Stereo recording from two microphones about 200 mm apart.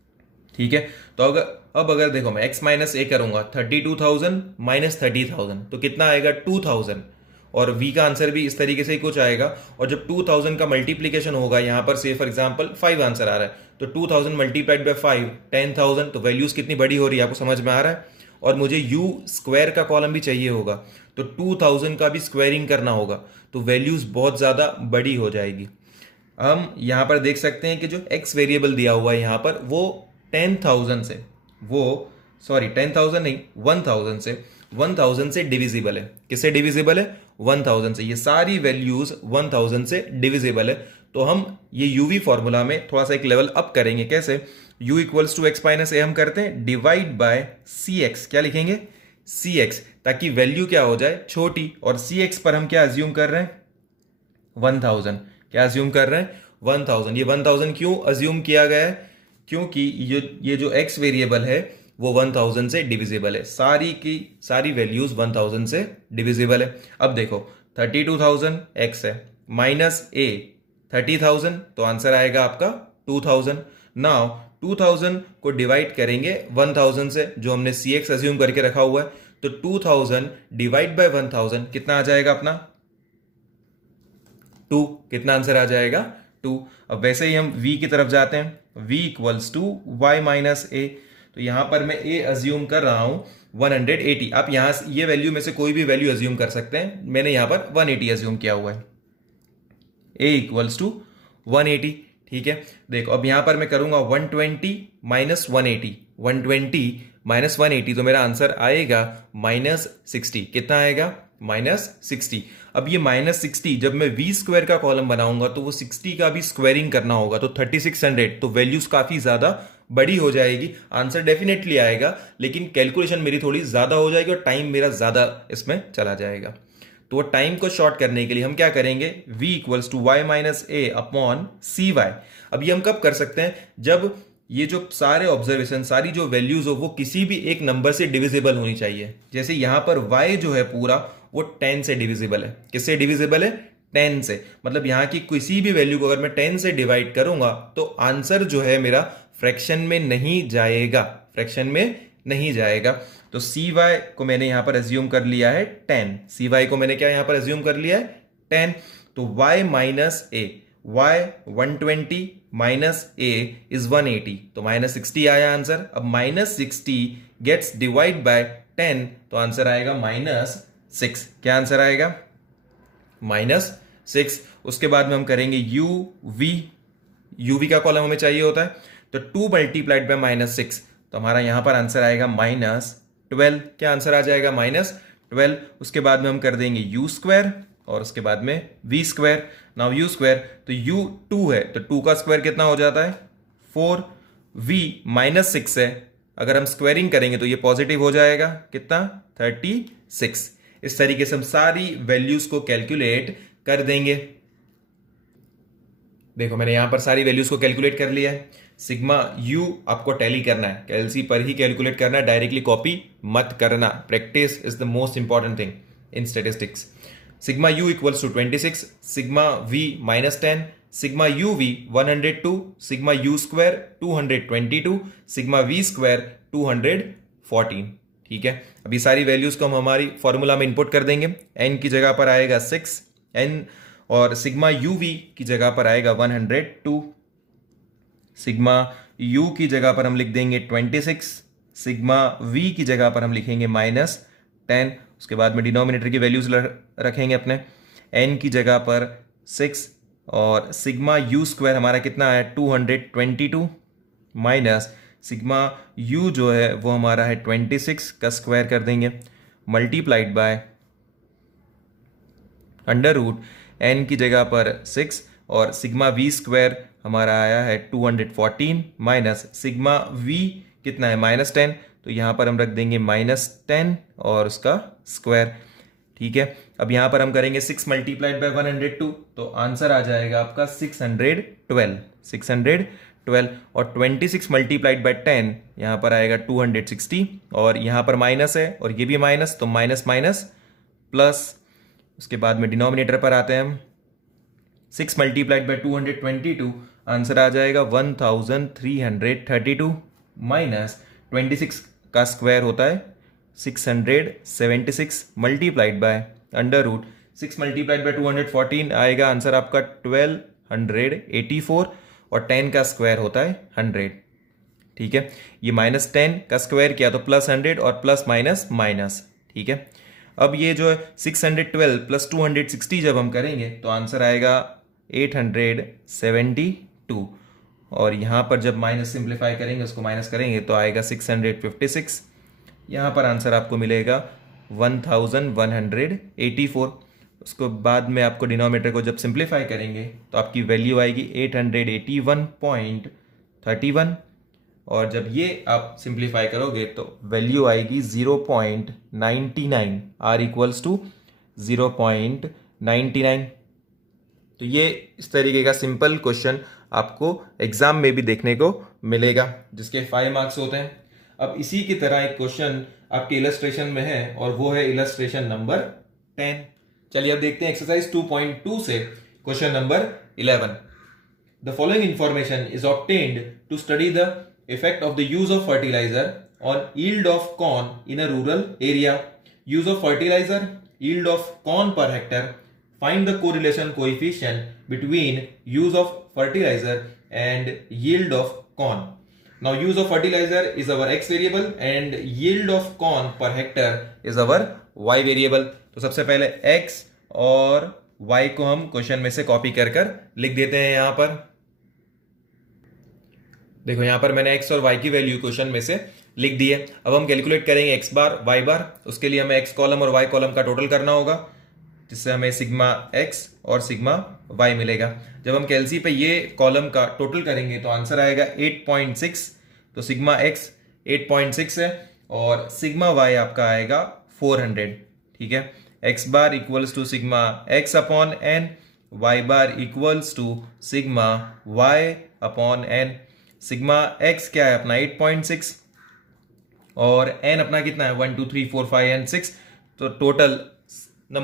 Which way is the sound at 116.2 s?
50° right (ahead or behind).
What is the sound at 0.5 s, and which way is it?
A man's voice, 60° right (ahead or behind).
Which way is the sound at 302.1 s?
55° right (ahead or behind).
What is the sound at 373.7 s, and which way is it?
Speech, 35° right (ahead or behind).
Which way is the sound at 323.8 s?
60° right (ahead or behind).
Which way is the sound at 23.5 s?
45° right (ahead or behind).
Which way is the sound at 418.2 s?
55° right (ahead or behind).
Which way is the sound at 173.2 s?
45° right (ahead or behind).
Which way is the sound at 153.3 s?
60° right (ahead or behind).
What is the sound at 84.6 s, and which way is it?
Speech, 45° right (ahead or behind).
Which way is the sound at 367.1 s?
30° right (ahead or behind).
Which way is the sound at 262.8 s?
60° right (ahead or behind).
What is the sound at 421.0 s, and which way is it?
Speech, 45° right (ahead or behind).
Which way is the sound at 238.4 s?
65° right (ahead or behind).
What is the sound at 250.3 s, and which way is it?
Speech, 60° right (ahead or behind).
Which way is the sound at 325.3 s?
50° right (ahead or behind).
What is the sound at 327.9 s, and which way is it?
Speech, 50° right (ahead or behind).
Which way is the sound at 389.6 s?
35° right (ahead or behind).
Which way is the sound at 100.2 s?
60° right (ahead or behind).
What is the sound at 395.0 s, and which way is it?
Speech, 25° right (ahead or behind).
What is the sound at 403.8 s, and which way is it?
A man's voice, 45° right (ahead or behind).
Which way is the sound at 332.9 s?
55° right (ahead or behind).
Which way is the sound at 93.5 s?
50° right (ahead or behind).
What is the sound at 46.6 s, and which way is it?
Speech, 55° right (ahead or behind).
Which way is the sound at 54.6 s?
60° right (ahead or behind).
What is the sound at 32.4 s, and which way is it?
Speech, 50° right (ahead or behind).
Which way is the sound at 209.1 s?
45° right (ahead or behind).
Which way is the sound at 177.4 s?
45° right (ahead or behind).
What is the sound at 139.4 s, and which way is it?
Speech, 50° right (ahead or behind).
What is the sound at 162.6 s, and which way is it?
Speech, 50° right (ahead or behind).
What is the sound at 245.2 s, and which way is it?
Speech, 60° right (ahead or behind).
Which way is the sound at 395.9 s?
55° right (ahead or behind).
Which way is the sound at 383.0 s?
40° right (ahead or behind).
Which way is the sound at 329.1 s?
60° right (ahead or behind).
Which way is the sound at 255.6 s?
60° right (ahead or behind).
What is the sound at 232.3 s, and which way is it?
Speech, 50° right (ahead or behind).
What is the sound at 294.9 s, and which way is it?
Speech, 50° right (ahead or behind).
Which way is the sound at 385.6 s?
40° right (ahead or behind).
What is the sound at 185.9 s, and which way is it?
Speech, 60° right (ahead or behind).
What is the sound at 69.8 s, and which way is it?
Speech, 50° right (ahead or behind).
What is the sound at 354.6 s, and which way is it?
Speech, 20° right (ahead or behind).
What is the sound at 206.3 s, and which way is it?
Speech, 40° right (ahead or behind).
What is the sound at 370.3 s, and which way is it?
Speech, 30° right (ahead or behind).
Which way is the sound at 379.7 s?
35° right (ahead or behind).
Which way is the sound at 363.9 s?
35° right (ahead or behind).